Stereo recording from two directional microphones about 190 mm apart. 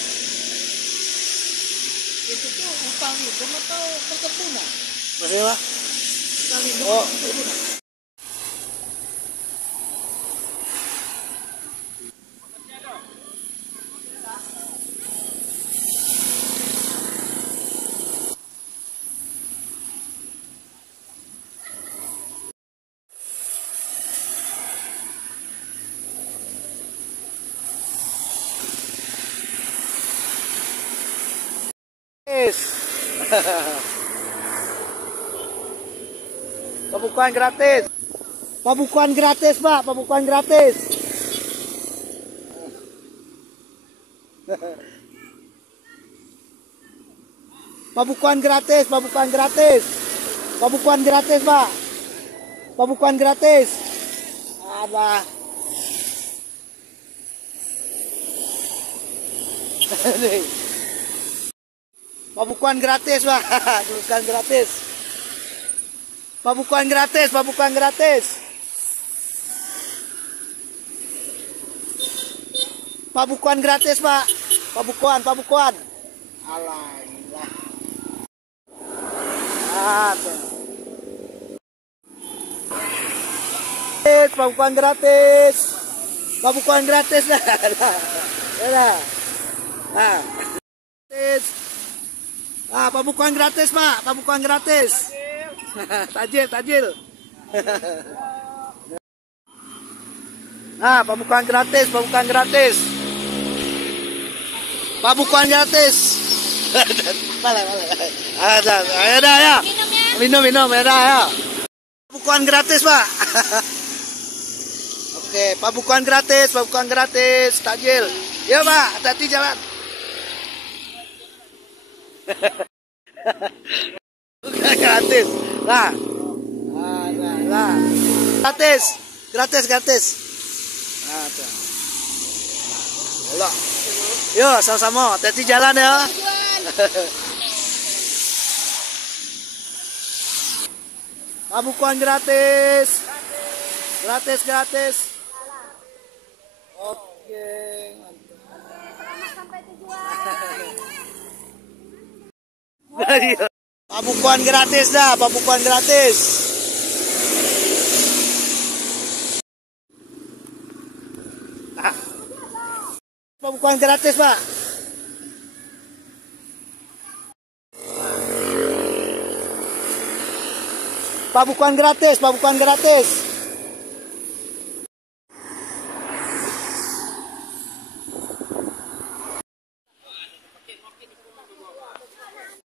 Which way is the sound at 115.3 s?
5° right (ahead or behind).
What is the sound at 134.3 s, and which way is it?
Speech, 10° right (ahead or behind).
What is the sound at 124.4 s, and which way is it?
Vehicle, 15° right (ahead or behind).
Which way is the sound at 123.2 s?
5° right (ahead or behind).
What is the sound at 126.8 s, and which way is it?
Music, 15° right (ahead or behind).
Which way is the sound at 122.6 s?
10° right (ahead or behind).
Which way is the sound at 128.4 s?
Centre (ahead or behind).